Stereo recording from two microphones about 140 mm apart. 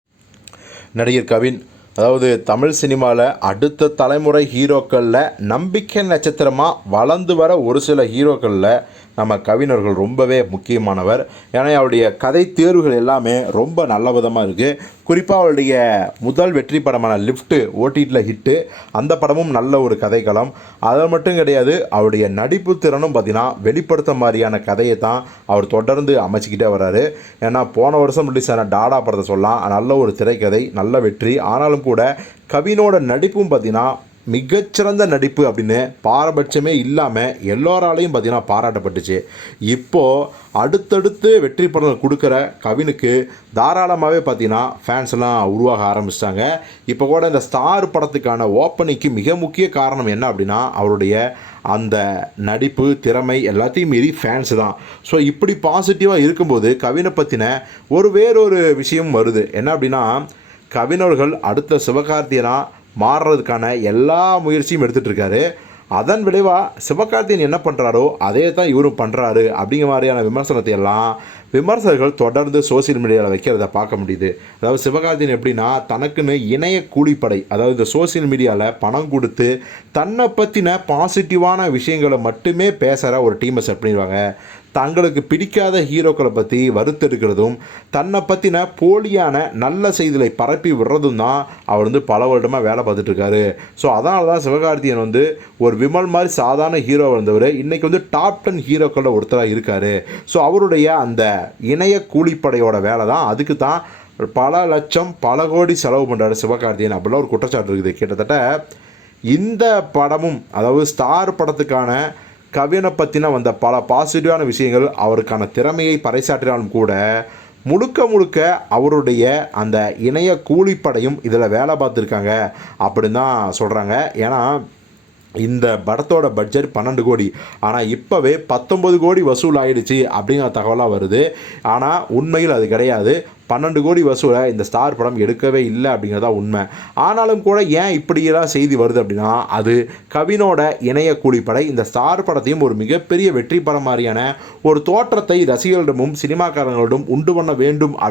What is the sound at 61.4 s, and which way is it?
Speech, 35° right (ahead or behind).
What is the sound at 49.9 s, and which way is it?
Speech, 20° right (ahead or behind).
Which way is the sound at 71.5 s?
20° right (ahead or behind).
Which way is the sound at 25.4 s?
10° right (ahead or behind).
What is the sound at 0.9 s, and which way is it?
Speech, 10° left (ahead or behind).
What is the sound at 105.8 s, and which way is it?
Speech, 25° right (ahead or behind).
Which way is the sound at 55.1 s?
40° right (ahead or behind).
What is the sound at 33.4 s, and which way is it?
Speech, 25° right (ahead or behind).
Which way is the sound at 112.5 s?
20° right (ahead or behind).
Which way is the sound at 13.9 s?
35° left (ahead or behind).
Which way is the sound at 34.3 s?
35° right (ahead or behind).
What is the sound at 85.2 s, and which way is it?
A man's voice, 50° right (ahead or behind).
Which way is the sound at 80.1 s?
40° right (ahead or behind).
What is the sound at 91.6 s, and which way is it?
A man's voice, 15° right (ahead or behind).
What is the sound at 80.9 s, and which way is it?
Speech, 20° right (ahead or behind).